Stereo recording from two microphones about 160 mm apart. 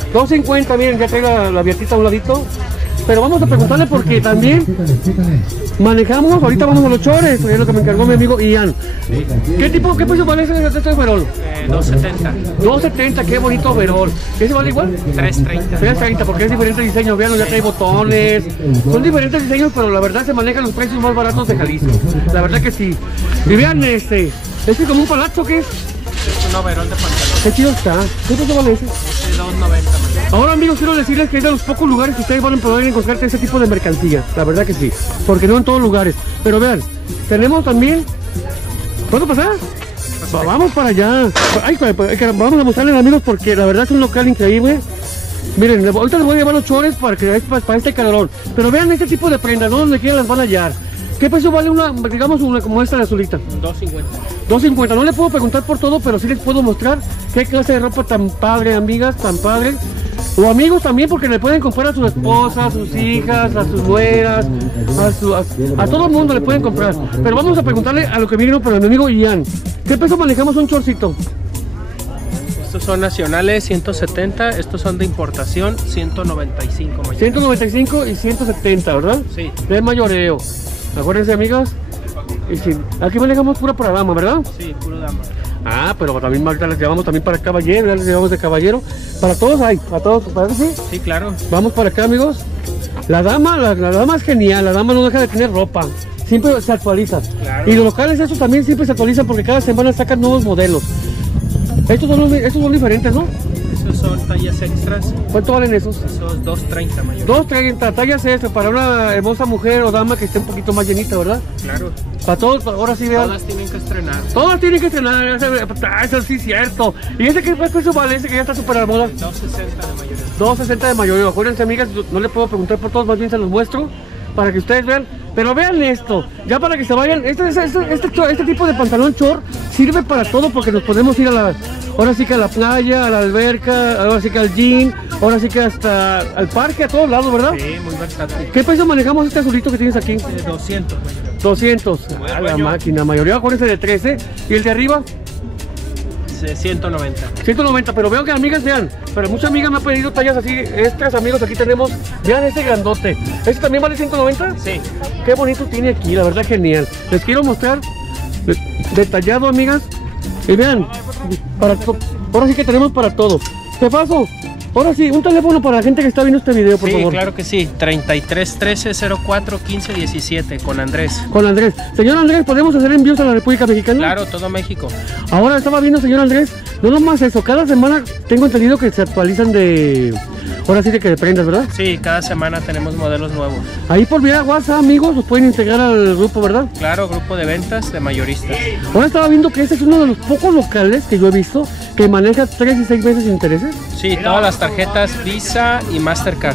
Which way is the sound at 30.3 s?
20° left (ahead or behind).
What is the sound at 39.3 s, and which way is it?
Speech, 20° left (ahead or behind).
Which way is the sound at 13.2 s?
20° left (ahead or behind).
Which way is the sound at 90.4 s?
Centre (ahead or behind).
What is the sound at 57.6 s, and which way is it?
Speech, 20° left (ahead or behind).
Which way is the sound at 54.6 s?
15° left (ahead or behind).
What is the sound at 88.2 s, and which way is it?
Speech, 25° right (ahead or behind).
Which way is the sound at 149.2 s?
Centre (ahead or behind).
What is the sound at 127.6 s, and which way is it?
Speech, 25° right (ahead or behind).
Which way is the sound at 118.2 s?
20° left (ahead or behind).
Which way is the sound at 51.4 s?
30° right (ahead or behind).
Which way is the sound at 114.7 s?
20° left (ahead or behind).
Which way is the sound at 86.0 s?
20° left (ahead or behind).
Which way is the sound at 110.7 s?
Centre (ahead or behind).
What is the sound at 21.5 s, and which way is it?
Speech, 20° left (ahead or behind).